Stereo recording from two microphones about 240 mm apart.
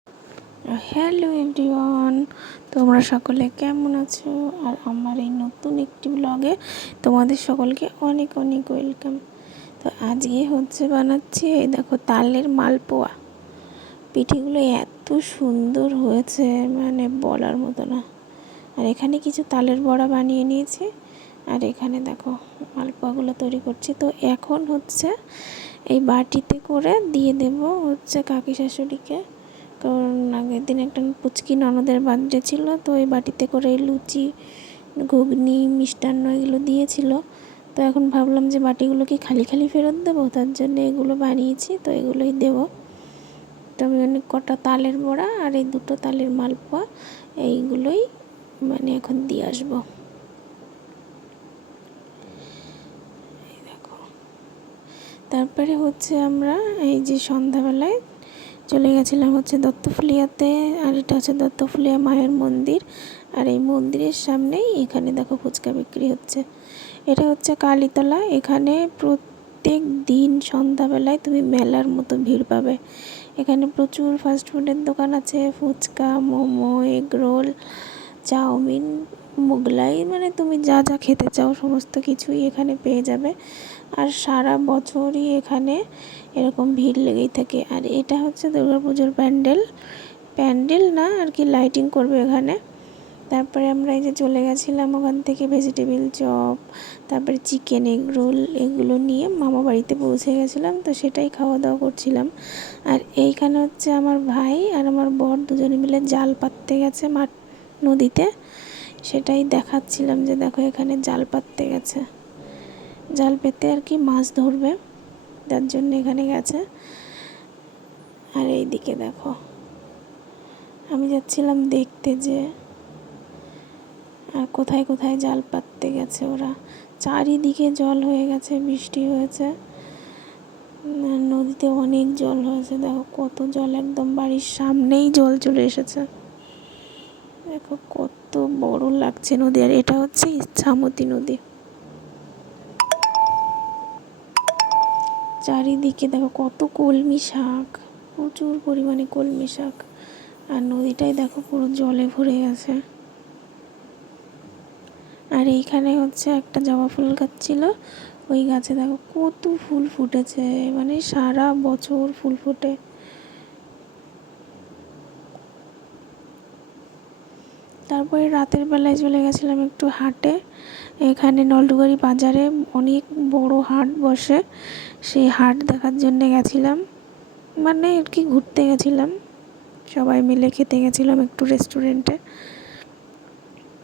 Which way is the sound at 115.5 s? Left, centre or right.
Right.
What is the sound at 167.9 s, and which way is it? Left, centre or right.
A woman's voice, right.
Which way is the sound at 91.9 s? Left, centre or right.
Right.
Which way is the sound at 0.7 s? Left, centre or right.
Right.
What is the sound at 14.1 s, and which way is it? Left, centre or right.
A woman's voice, right.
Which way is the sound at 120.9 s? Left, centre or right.
Right.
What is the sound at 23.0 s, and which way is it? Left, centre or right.
A woman's voice, right.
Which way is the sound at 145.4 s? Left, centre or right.
Right.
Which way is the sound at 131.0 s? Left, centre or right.
Right.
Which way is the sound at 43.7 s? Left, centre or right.
Right.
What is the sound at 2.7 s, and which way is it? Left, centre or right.
A woman's voice, right.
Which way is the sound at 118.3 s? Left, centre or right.
Right.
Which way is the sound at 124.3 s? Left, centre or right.
Right.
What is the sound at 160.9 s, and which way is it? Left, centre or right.
A woman's voice, right.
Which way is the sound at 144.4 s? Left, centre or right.
Right.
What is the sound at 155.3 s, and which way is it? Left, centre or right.
Speech, right.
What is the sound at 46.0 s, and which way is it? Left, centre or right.
A woman's voice, right.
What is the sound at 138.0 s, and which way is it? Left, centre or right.
Speech, right.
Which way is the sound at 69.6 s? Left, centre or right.
Right.